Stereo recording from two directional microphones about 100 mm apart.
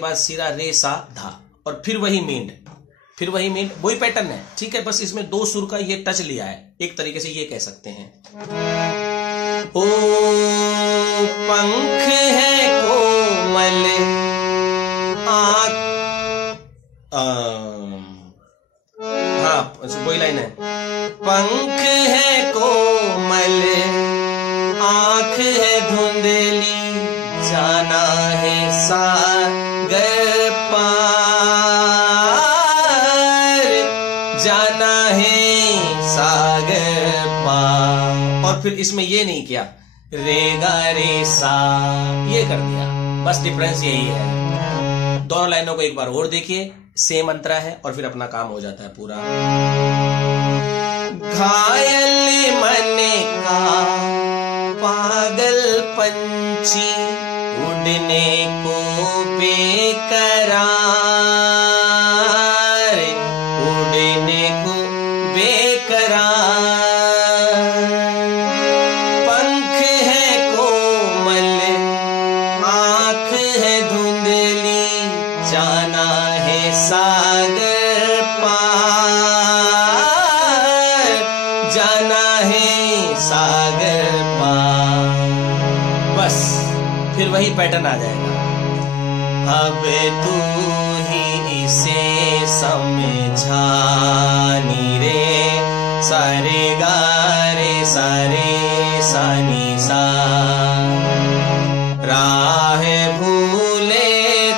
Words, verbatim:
बाद सिरा रे सा धा और फिर वही मींड, फिर वही मींड, वही पैटर्न है, ठीक है। बस इसमें दो सुर का ये टच लिया है, एक तरीके से ये कह सकते हैं। ओ पंख है कोमल आँख, हाँ वही लाइन है। पंख है कोमल आँख है धुंधली, जाना है सागर पार, जाना है सागर पार। और फिर इसमें ये नहीं किया रे गा रे सा, ये कर दिया, बस डिफरेंस यही है। दोनों लाइनों को एक बार और देखिए, सेम अंतरा है और फिर अपना काम हो जाता है पूरा। घायल मन का पागल पंछी, उड़ने को बेकरार, उड़ने को बेकरार। पंख है कोमल आँख है धुंधली, जाना है सागर पार, जाना है सागर पार। बस फिर वही पैटर्न आ जाएगा। अब तू ही इसे समझा नी रे सारे गा रे सारे सानी सा, राह भूले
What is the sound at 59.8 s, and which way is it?
Music, 45° left (ahead or behind).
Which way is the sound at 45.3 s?
60° left (ahead or behind).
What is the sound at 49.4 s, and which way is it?
Music, 15° left (ahead or behind).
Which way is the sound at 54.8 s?
45° left (ahead or behind).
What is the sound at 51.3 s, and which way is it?
Music, 40° left (ahead or behind).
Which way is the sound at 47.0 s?
35° left (ahead or behind).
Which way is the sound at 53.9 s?
10° left (ahead or behind).